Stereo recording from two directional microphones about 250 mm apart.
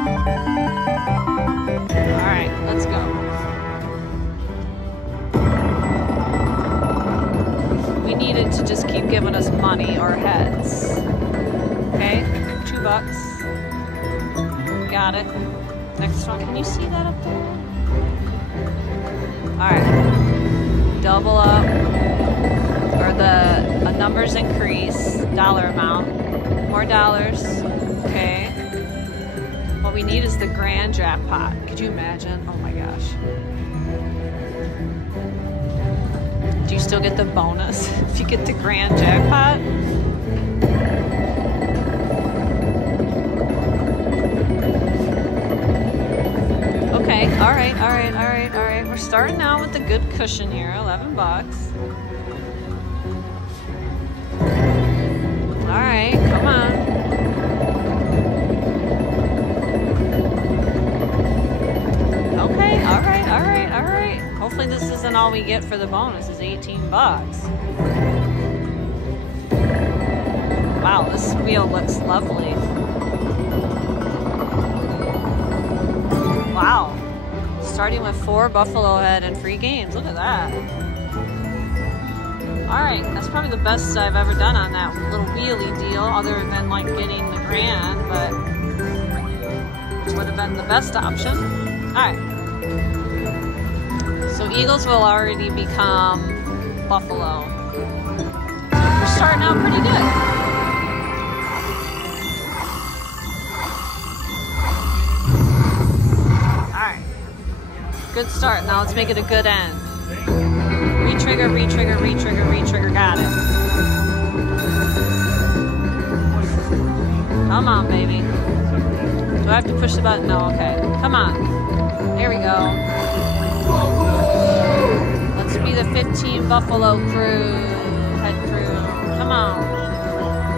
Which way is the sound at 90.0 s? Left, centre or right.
Centre.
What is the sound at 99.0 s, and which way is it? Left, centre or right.
Speech, left.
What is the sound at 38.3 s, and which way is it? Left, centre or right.
Speech, left.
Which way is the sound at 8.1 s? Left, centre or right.
Left.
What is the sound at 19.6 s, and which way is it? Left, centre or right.
Music, left.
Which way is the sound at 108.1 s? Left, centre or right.
Centre.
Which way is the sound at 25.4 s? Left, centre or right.
Left.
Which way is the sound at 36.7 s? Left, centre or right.
Left.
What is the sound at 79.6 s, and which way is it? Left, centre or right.
Speech, left.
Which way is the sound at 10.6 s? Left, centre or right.
Centre.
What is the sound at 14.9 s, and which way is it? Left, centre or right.
Music, left.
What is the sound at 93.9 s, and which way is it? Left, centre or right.
Speech, left.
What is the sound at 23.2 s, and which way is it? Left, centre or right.
Music, left.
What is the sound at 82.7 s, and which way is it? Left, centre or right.
Speech, centre.